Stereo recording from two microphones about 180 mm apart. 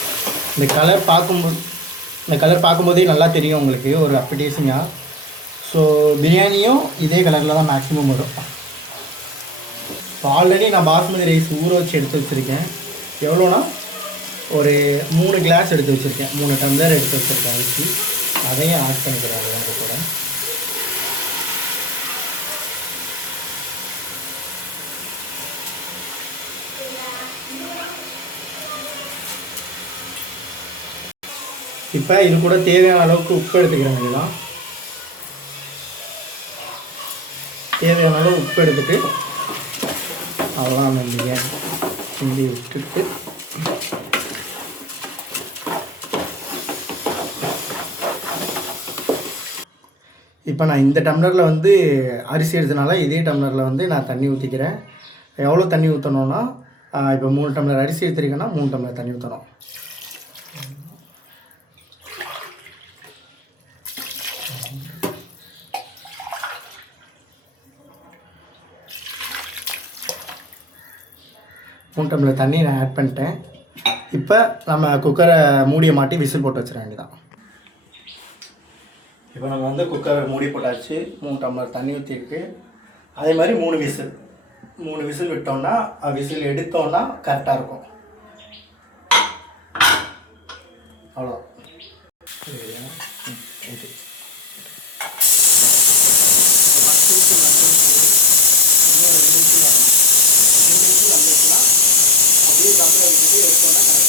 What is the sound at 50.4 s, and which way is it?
Speech, 15° right (ahead or behind).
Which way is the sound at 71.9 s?
20° right (ahead or behind).